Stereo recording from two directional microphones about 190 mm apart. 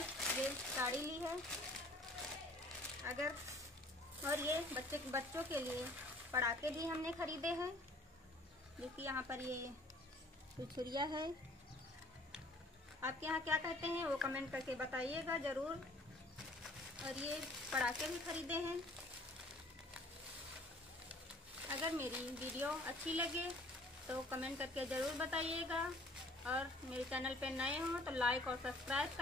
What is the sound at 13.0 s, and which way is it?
A woman's voice, 10° right (ahead or behind).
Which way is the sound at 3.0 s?
15° right (ahead or behind).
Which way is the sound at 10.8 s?
25° right (ahead or behind).